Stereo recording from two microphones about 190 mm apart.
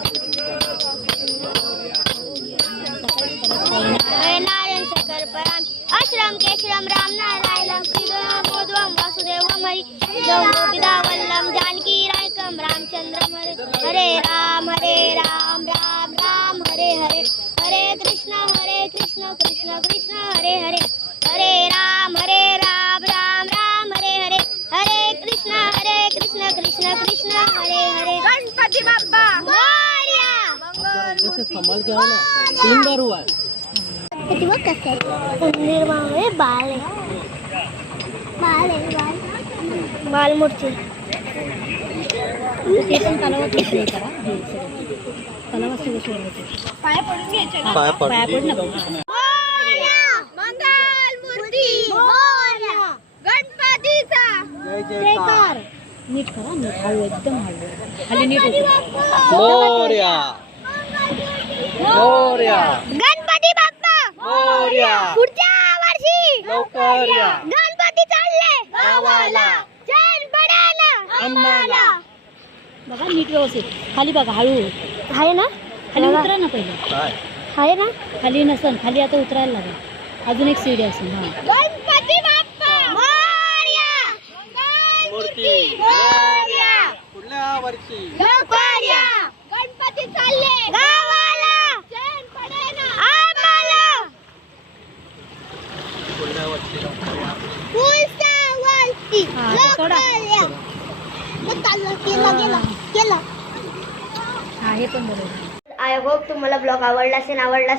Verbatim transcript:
नारायण शंकर परम अश्रम केशरम राम नारायणम श्रीधरम वासुदेवम हरि पिता वल्लभ जानकी नायकम रामचंद्रम हरे हरे राम हरे राम राम राम हरे हरे हरे कृष्ण हरे कृष्ण कृष्ण कृष्ण हरे हरे हरे राम हरे राम राम राम हरे हरे हरे कृष्ण हरे कृष्ण कृष्ण कृष्ण हरे हरे। गणपति बाप्पा जैसे संभाल के आओ ना, तीन बार हुआ है। वो कैसे मंदिर में बाल है, बाल है, बाल बाल मूर्ति तलाव कैसे करा तलाव से पाया पड़ेंगे पाया पड़ना मंगल मूर्ति गणपतीचा जयकार नीट करा नीट हळू एकदम हळू खाली नीट मोरया मोरया गणपती बाप्पा मोरया पुढच्या वर्षी लवकर या गणपती चालले गावाला चल बडाला आम्हाला बघा नीट व्यवस्थित खाली बघा हळू आहे ना खाली उतरा ना पहिले आहे ना खाली नसन खाली आता उतरायला लागेल अजून एक सीडी असेल हां गणपती बाप्पा मोरया मूर्ती मोरया पुढल्या वर्षी लवकर या गणपती चालले गावाला चैन पडे ना आम्हाला पुढल्या वर्षी लवकर या पुढच्या वर्षी लवकर या चाललं केला गेला केला हा हे पण बरोबर। आय होप तुम्हाला ब्लॉग आवडला असेल आवडला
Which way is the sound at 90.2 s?
35° left (ahead or behind).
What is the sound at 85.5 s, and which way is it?
Child singing, 15° left (ahead or behind).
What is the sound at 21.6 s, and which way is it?
Music, centre (ahead or behind).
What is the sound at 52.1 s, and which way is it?
Children playing, 60° left (ahead or behind).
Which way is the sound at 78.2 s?
40° right (ahead or behind).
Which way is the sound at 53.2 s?
55° right (ahead or behind).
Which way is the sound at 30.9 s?
70° right (ahead or behind).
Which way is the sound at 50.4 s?
50° right (ahead or behind).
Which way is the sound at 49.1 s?
Centre (ahead or behind).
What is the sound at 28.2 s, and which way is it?
Jingle, 60° right (ahead or behind).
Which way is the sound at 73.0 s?
30° right (ahead or behind).